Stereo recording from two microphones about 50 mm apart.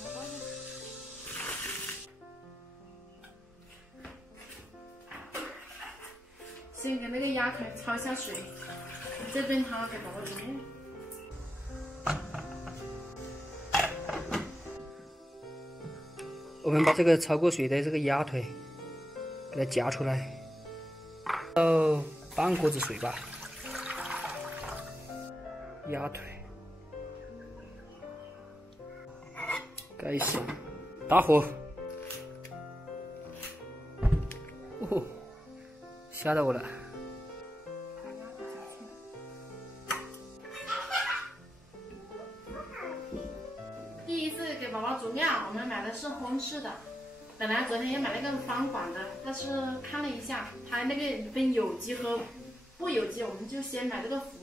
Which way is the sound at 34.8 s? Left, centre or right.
Right.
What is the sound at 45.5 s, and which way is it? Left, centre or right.
A woman's voice, centre.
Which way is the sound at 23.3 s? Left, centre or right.
Centre.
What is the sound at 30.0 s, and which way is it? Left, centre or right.
Speech, right.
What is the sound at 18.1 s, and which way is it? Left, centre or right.
Music, centre.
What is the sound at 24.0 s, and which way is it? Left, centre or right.
Music, right.